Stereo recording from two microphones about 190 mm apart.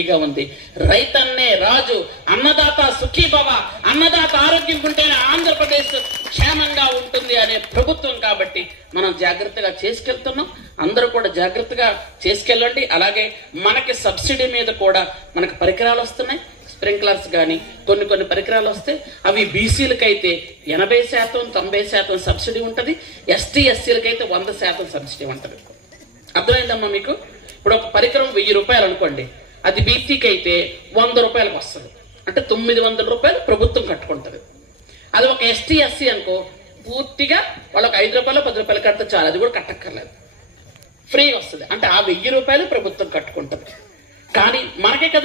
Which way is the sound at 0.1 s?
55° right (ahead or behind).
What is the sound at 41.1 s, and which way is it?
Speech, 60° right (ahead or behind).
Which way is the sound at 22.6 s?
55° right (ahead or behind).